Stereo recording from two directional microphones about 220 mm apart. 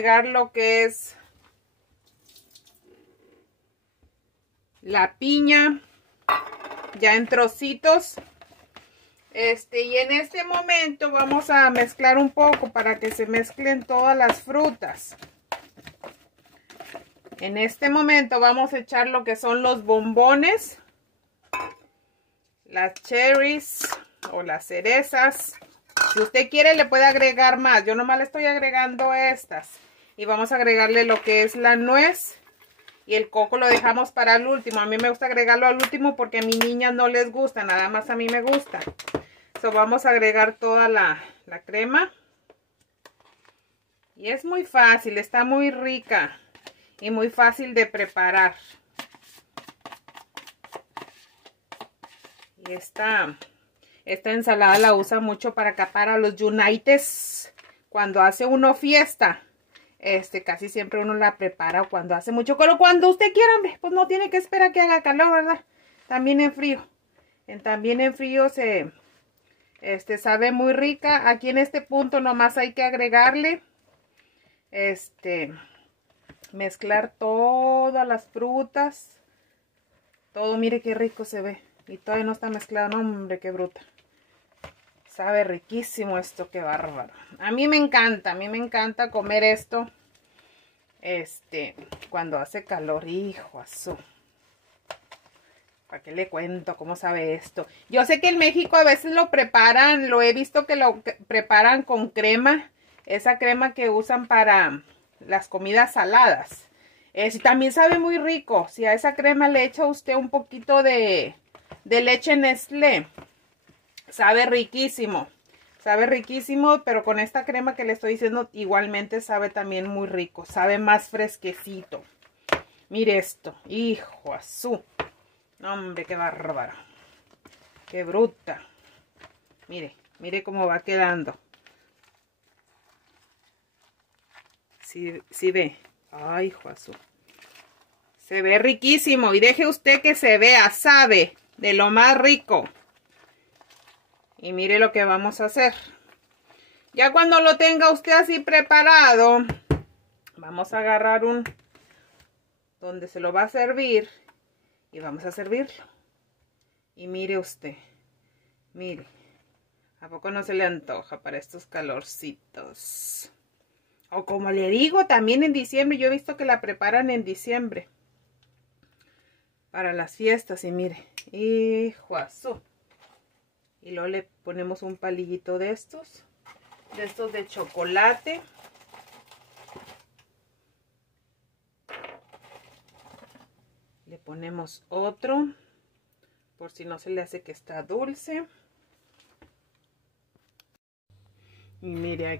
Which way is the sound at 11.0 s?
45° left (ahead or behind).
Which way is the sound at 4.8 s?
50° left (ahead or behind).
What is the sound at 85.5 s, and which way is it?
Speech, 30° left (ahead or behind).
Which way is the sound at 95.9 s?
40° left (ahead or behind).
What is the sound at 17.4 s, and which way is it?
Speech, 40° left (ahead or behind).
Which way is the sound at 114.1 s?
35° left (ahead or behind).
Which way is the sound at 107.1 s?
35° left (ahead or behind).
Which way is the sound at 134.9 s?
55° left (ahead or behind).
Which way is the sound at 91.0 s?
35° left (ahead or behind).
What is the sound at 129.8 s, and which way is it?
Speech, 40° left (ahead or behind).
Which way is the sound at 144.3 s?
45° left (ahead or behind).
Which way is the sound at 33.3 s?
35° left (ahead or behind).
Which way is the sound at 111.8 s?
35° left (ahead or behind).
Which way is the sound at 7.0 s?
45° left (ahead or behind).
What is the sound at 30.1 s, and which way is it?
A man's voice, 35° left (ahead or behind).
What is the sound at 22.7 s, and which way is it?
A man's voice, 45° left (ahead or behind).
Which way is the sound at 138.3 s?
50° left (ahead or behind).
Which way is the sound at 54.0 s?
40° left (ahead or behind).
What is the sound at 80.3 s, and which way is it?
Speech, 40° left (ahead or behind).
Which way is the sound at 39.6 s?
45° left (ahead or behind).